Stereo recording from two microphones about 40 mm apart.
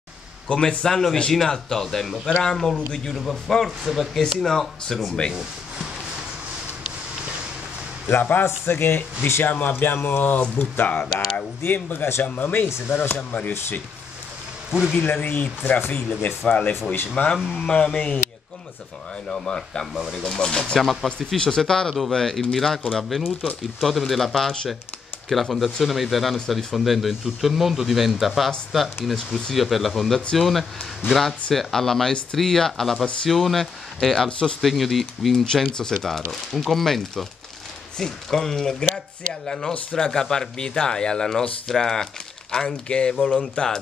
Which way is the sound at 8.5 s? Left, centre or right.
Left.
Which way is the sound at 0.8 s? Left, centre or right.
Centre.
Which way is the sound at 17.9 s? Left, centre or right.
Left.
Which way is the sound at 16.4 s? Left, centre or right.
Left.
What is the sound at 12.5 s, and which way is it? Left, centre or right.
Speech, left.